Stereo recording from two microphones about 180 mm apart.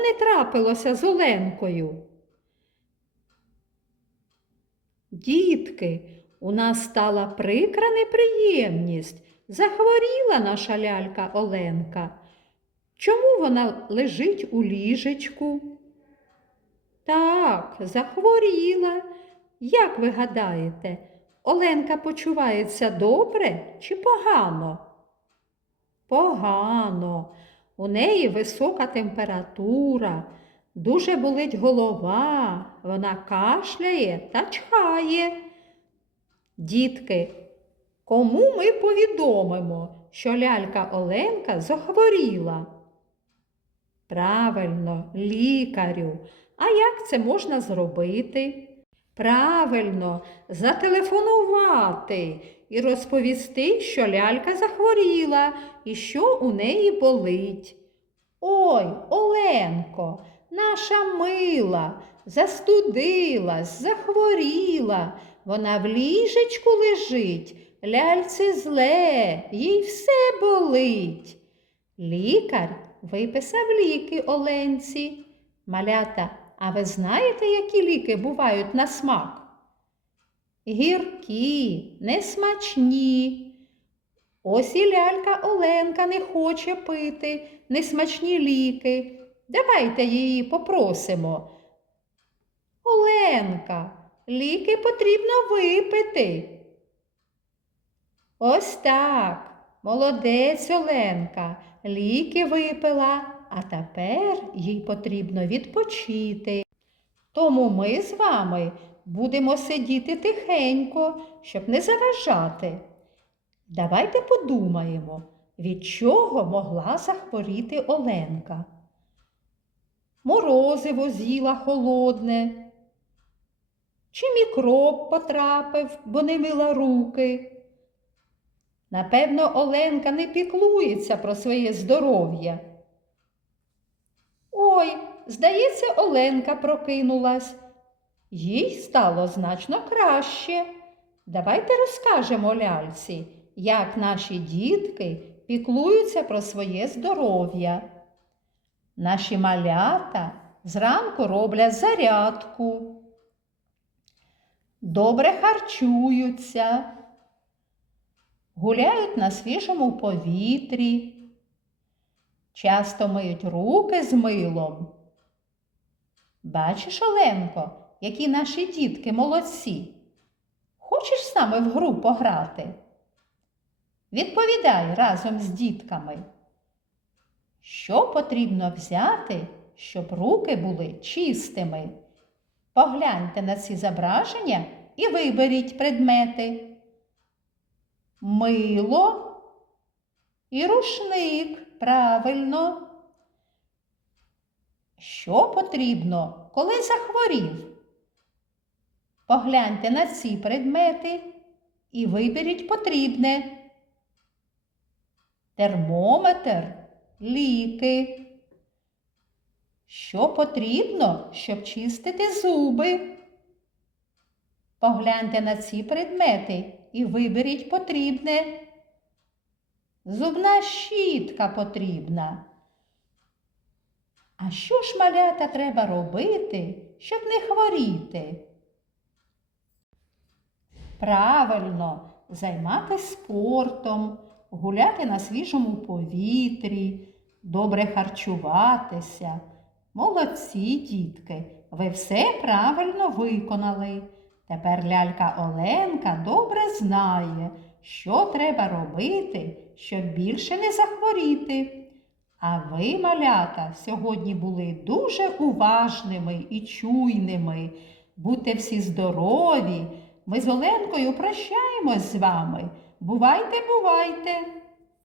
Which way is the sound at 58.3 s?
40° right (ahead or behind).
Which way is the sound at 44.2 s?
45° right (ahead or behind).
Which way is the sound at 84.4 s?
40° right (ahead or behind).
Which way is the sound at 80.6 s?
40° right (ahead or behind).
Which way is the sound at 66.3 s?
35° right (ahead or behind).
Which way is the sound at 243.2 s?
40° right (ahead or behind).